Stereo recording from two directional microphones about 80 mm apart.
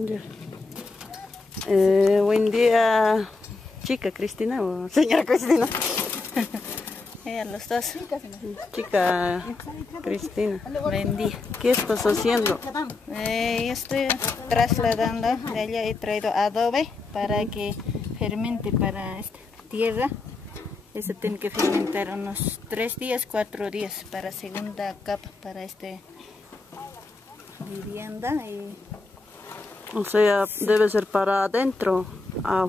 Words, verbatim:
Eh, buen día, chica Cristina o señora Cristina. Eh, los dos. Chica Cristina. Buen día. ¿Qué estás haciendo? Eh, estoy trasladando de allá, he traído adobe para que fermente para esta tierra. Eso tiene que fermentar unos tres días, cuatro días para segunda capa para esta vivienda. Y o sea, debe ser para adentro. Ah.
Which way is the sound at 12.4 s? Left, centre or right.
Left.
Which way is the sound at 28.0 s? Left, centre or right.
Right.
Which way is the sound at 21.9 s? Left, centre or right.
Right.